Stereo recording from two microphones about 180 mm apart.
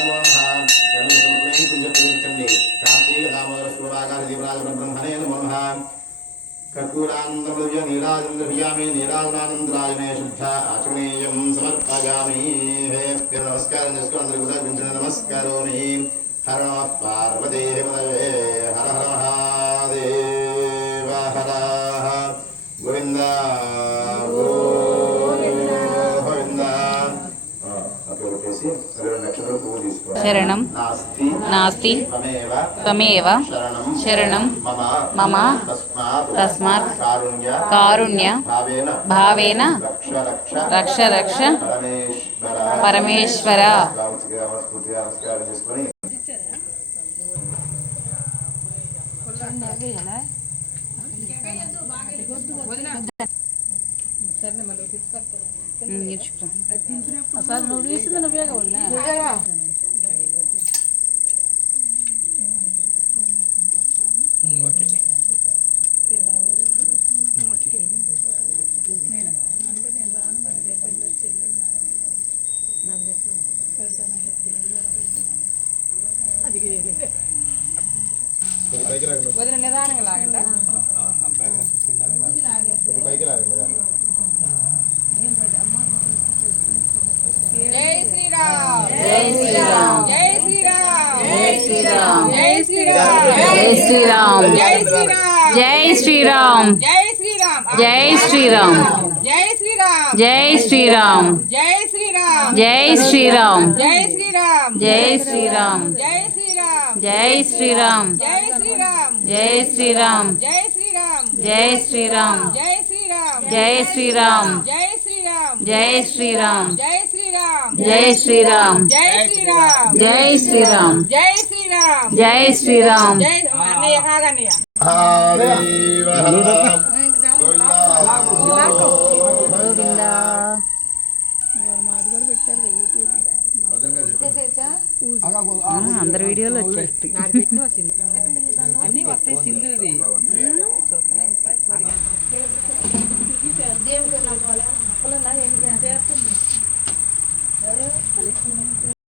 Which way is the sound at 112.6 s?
30° right (ahead or behind).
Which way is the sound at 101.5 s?
30° right (ahead or behind).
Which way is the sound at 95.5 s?
10° right (ahead or behind).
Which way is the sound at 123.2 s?
35° right (ahead or behind).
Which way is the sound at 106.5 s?
30° right (ahead or behind).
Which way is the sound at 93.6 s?
15° right (ahead or behind).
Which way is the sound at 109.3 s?
5° right (ahead or behind).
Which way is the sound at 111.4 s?
5° right (ahead or behind).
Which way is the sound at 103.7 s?
25° right (ahead or behind).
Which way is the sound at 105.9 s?
30° right (ahead or behind).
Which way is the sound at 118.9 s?
30° right (ahead or behind).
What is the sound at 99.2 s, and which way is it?
Insect, 30° right (ahead or behind).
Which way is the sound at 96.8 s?
30° right (ahead or behind).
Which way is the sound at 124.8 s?
10° right (ahead or behind).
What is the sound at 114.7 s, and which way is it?
Insect, 25° right (ahead or behind).